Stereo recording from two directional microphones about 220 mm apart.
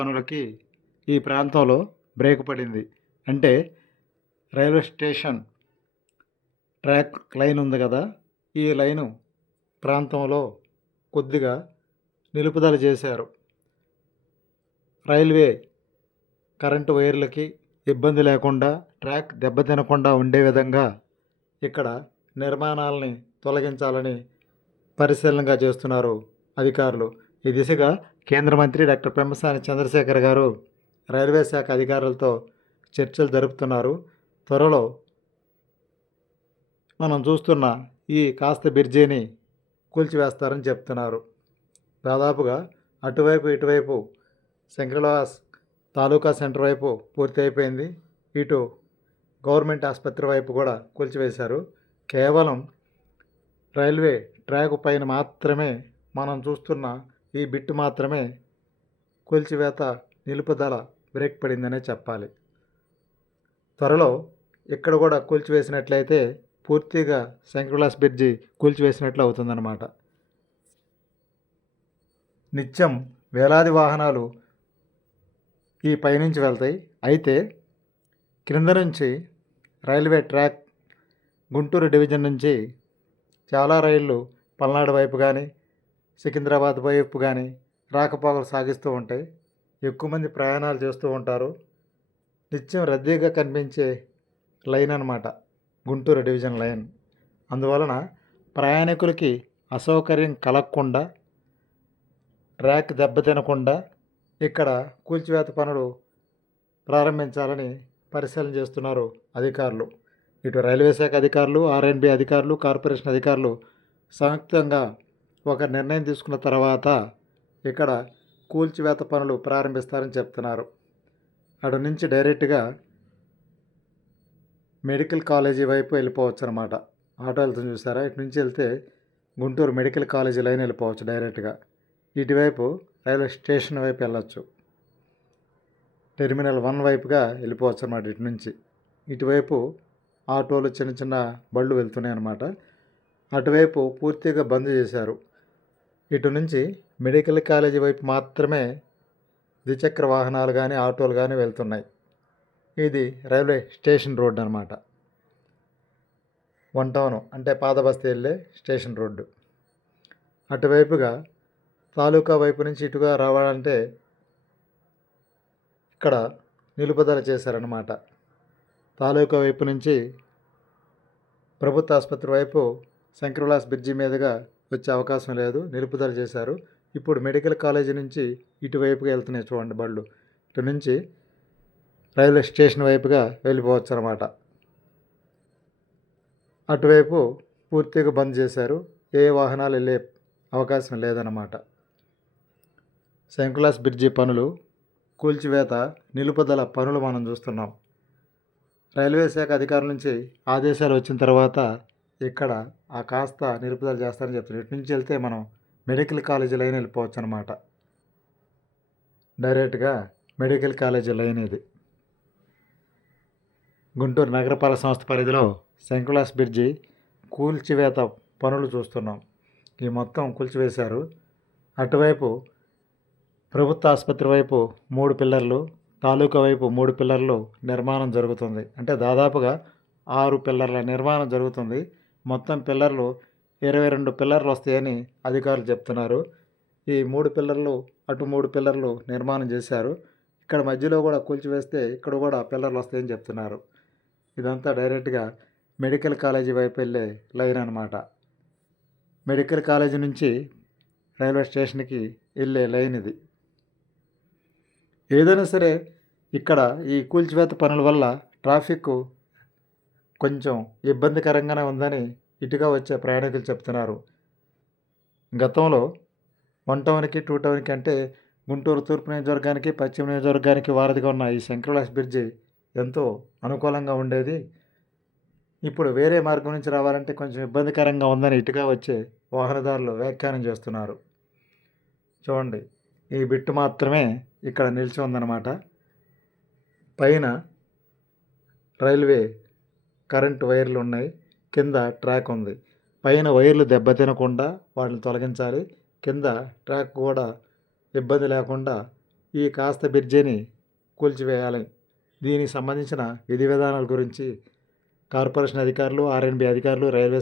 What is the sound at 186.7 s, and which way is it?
Speech, 15° left (ahead or behind).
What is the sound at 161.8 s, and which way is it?
Speech, 15° left (ahead or behind).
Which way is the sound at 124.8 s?
20° left (ahead or behind).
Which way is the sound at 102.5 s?
20° left (ahead or behind).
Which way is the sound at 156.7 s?
15° left (ahead or behind).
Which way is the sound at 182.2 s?
20° left (ahead or behind).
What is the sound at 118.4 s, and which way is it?
Speech, 15° left (ahead or behind).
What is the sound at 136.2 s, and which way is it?
Speech, 15° left (ahead or behind).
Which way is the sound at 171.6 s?
15° left (ahead or behind).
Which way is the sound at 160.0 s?
15° left (ahead or behind).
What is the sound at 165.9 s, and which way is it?
A man's voice, 20° left (ahead or behind).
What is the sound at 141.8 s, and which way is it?
Speech, 15° left (ahead or behind).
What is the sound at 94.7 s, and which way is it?
Speech, 20° left (ahead or behind).